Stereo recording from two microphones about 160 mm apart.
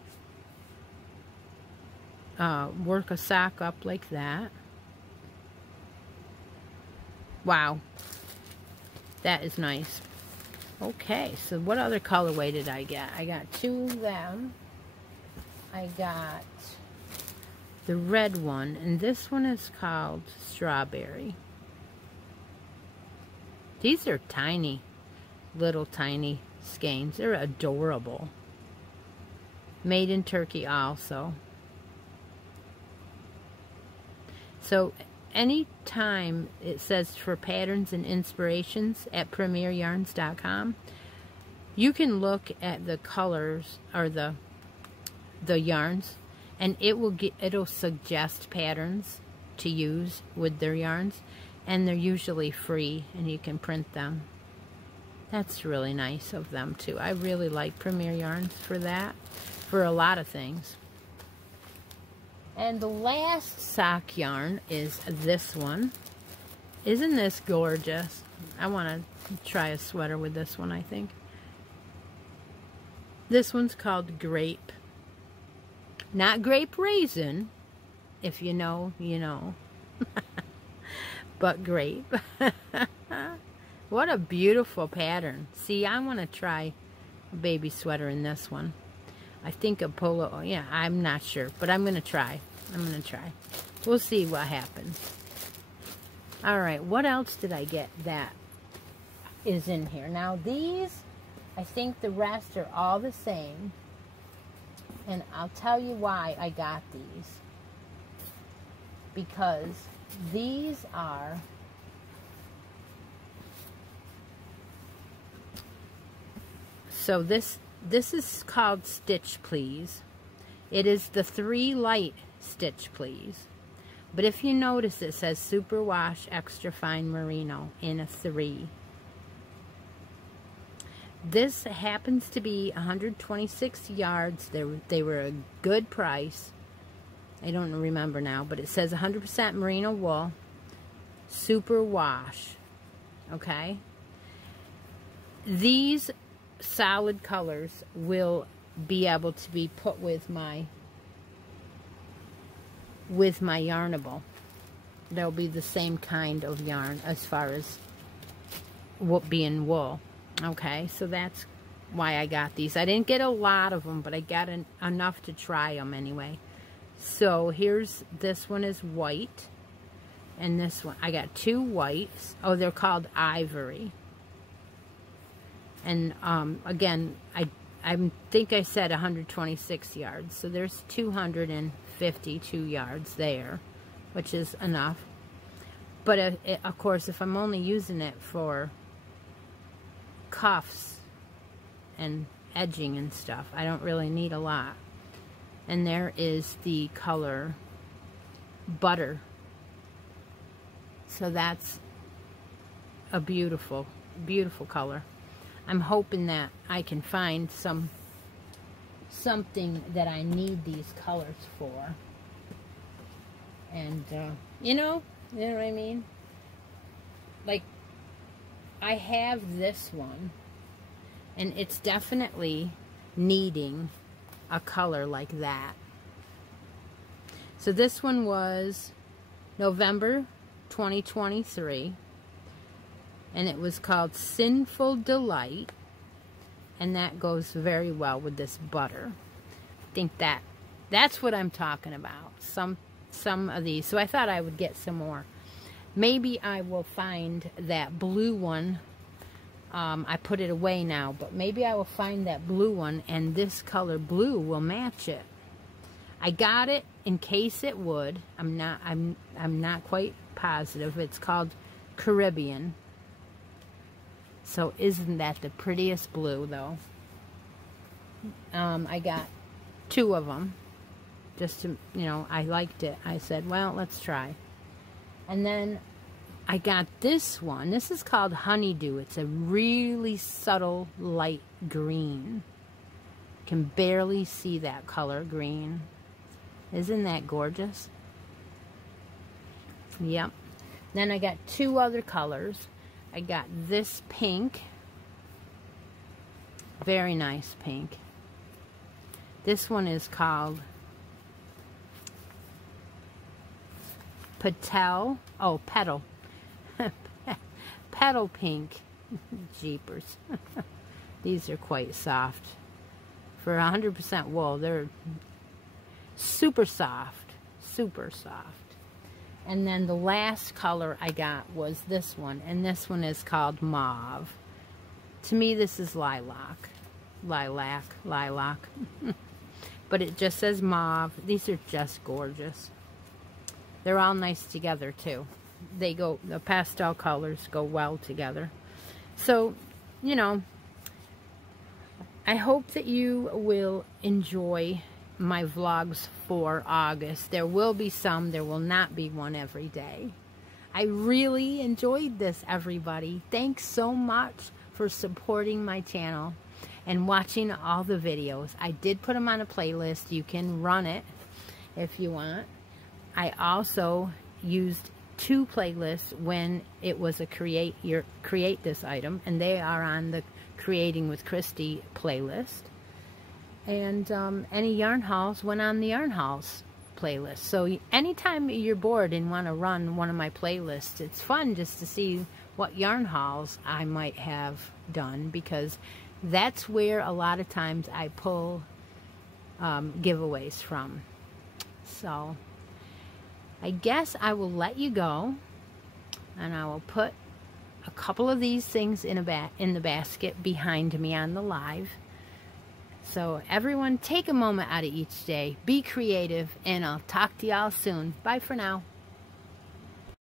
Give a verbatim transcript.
uh, work a sock up like that. Wow. That is nice. Okay, so what other colorway did I get? I got two of them. I got the red one, and this one is called Strawberry. These are tiny, little tiny skeins. They're adorable. Made in Turkey also. So anytime it says for patterns and inspirations at premier yarns dot com, you can look at the colors or the the yarns, and it will get it'll suggest patterns to use with their yarns, and they're usually free and you can print them. That's really nice of them too. I really like Premier Yarns for that, for a lot of things. And the last sock yarn is this one. Isn't this gorgeous? I want to try a sweater with this one, I think. This one's called Grape. Not Grape Raisin. If you know, you know. But Grape. What a beautiful pattern. See, I want to try a baby sweater in this one. I think a polo, yeah, I'm not sure, but I'm going to try. I'm going to try. We'll see what happens. All right, what else did I get that is in here? Now these, I think the rest are all the same. And I'll tell you why I got these. Because these are so this this is called Stitch Please. It is the three light Stitch Please. But if you notice, it says Superwash Extra Fine Merino in a three. This happens to be one hundred twenty-six yards. They were, they were a good price. I don't remember now, but it says one hundred percent merino wool, super wash, okay? These solid colors will be able to be put with my, with my Yarnable. They'll be the same kind of yarn as far as being wool, okay? So that's why I got these. I didn't get a lot of them, but I got an, enough to try them anyway. So here's, this one is white, and this one, I got two whites. Oh, they're called Ivory. And um, again, I I think I said one hundred twenty-six yards, so there's two hundred fifty-two yards there, which is enough. But uh, it, of course, if I'm only using it for cuffs and edging and stuff, I don't really need a lot. And there is the color Butter. So that's a beautiful, beautiful color. I'm hoping that I can find some something that I need these colors for. And, uh, you know, you know what I mean? like, I have this one, and it's definitely needing a color like that. So this one was November twenty twenty-three, and it was called Sinful Delight, and that goes very well with this butter. I think that that's what I'm talking about. Some some of these. So I thought I would get some more. Maybe I will find that blue one. Um, I put it away now, but maybe I will find that blue one, and this color blue will match it. I got it in case it would. I'm not. I'm. I'm not quite positive. It's called Caribbean. So isn't that the prettiest blue, though? Um, I got two of them, just to, you know, I liked it. I said, well, let's try. And then I got this one. This is called Honeydew. It's a really subtle light green. Can barely see that color green. Isn't that gorgeous? Yep. Then I got two other colors. I got this pink. Very nice pink. This one is called Petal. Oh, Petal. Petal pink. Jeepers. These are quite soft. For one hundred percent wool, they're super soft. Super soft. And then the last color I got was this one. And this one is called Mauve. To me, this is lilac. Lilac. Lilac. But it just says Mauve. These are just gorgeous. They're all nice together, too. They go, the pastel colors go well together. So, you know, I hope that you will enjoy my vlogs for August. There will be some. There will not be one every day. I really enjoyed this, everybody. Thanks so much for supporting my channel and watching all the videos. I did put them on a playlist. You can run it if you want. I also used two playlists when it was a create your create this item, and they are on the Creating with Christy playlist. And um, any yarn hauls went on the yarn hauls playlist. So anytime you're bored and want to run one of my playlists, it's fun just to see what yarn hauls I might have done, because that's where a lot of times I pull um, giveaways from. So I guess I will let you go, and I will put a couple of these things in a ba in the basket behind me on the live. So everyone, take a moment out of each day, be creative, and I'll talk to y'all soon. Bye for now.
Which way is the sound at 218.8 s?
60° left (ahead or behind).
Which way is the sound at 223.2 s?
20° left (ahead or behind).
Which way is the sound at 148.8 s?
10° left (ahead or behind).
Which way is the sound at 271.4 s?
15° left (ahead or behind).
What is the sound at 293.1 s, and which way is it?
A woman's voice, 10° left (ahead or behind).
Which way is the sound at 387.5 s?
10° left (ahead or behind).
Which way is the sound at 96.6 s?
Centre (ahead or behind).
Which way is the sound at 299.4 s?
15° left (ahead or behind).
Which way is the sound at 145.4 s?
10° left (ahead or behind).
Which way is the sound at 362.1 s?
35° right (ahead or behind).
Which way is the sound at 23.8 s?
10° left (ahead or behind).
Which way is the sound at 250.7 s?
5° right (ahead or behind).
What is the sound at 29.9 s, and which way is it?
Speech, 5° left (ahead or behind).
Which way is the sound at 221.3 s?
50° left (ahead or behind).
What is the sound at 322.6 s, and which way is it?
Speech, centre (ahead or behind).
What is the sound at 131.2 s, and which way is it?
Speech, 10° left (ahead or behind).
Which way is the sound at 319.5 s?
30° right (ahead or behind).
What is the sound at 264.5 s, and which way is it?
Speech, 15° left (ahead or behind).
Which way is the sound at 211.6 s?
45° left (ahead or behind).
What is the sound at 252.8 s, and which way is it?
Speech, 5° left (ahead or behind).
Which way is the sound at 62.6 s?
25° right (ahead or behind).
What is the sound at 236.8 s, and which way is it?
Speech, 20° left (ahead or behind).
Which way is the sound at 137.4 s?
20° left (ahead or behind).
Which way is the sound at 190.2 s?
15° left (ahead or behind).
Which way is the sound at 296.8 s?
15° left (ahead or behind).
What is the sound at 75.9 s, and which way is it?
Speech, 5° left (ahead or behind).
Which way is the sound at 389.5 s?
15° left (ahead or behind).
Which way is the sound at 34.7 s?
5° left (ahead or behind).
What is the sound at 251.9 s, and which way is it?
Speech, 25° right (ahead or behind).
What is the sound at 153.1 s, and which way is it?
Speech, 15° left (ahead or behind).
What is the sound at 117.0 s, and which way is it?
Speech, 5° left (ahead or behind).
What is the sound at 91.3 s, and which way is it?
Speech, 5° left (ahead or behind).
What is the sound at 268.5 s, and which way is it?
A woman's voice, 15° right (ahead or behind).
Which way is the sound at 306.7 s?
15° left (ahead or behind).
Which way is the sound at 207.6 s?
25° left (ahead or behind).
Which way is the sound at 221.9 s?
30° left (ahead or behind).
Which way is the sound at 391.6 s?
Centre (ahead or behind).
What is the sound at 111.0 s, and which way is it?
A woman's voice, 20° right (ahead or behind).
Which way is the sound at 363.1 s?
15° right (ahead or behind).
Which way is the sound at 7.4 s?
Centre (ahead or behind).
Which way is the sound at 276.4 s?
15° left (ahead or behind).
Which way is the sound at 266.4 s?
Centre (ahead or behind).